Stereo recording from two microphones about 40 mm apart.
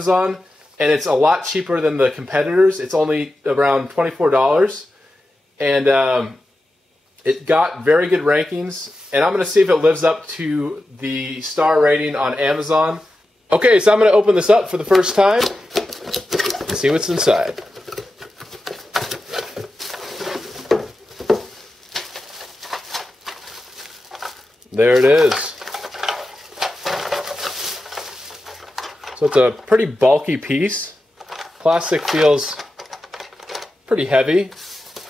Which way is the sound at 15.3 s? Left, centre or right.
Centre.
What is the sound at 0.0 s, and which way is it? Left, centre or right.
Speech, right.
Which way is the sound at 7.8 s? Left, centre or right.
Right.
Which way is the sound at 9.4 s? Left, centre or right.
Right.